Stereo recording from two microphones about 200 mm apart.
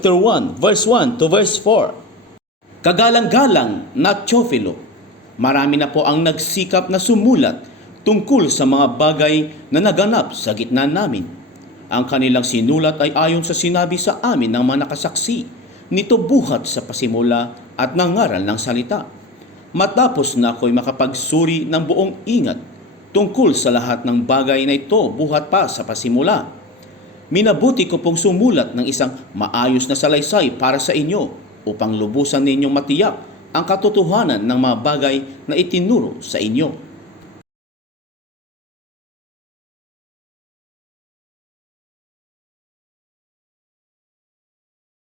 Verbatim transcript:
chapter one, verse one to verse four. Kagalang-galang na Teofilo, marami na po ang nagsikap na sumulat tungkol sa mga bagay na naganap sa gitna namin. Ang kanilang sinulat ay ayon sa sinabi sa amin ng mga nakasaksi, nito buhat sa pasimula at nangaral ng salita. Matapos na ako'y makapagsuri ng buong ingat tungkol sa lahat ng bagay na ito buhat pa sa pasimula, minabuti ko pong sumulat ng isang maayos na salaysay para sa inyo upang lubusan ninyong matiyak ang katotohanan ng mga bagay na itinuro sa inyo.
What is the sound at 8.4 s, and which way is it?
A man's voice, 35° left (ahead or behind).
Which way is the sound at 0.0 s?
20° left (ahead or behind).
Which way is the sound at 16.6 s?
35° left (ahead or behind).